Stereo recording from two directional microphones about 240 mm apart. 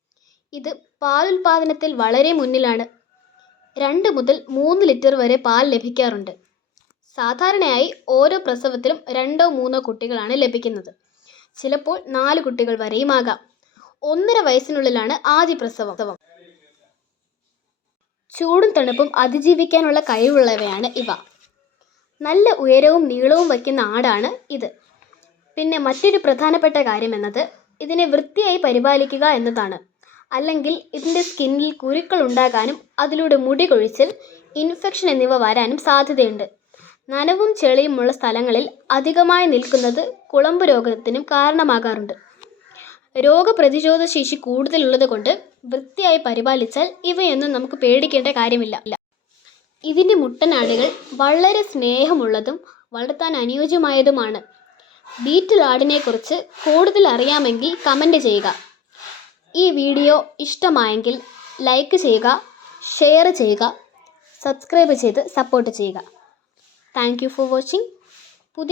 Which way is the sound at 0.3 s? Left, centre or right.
Centre.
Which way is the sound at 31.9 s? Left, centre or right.
Centre.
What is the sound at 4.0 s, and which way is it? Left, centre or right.
A woman's voice, centre.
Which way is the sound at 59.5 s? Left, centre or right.
Centre.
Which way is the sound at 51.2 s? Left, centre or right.
Centre.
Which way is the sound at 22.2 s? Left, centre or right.
Centre.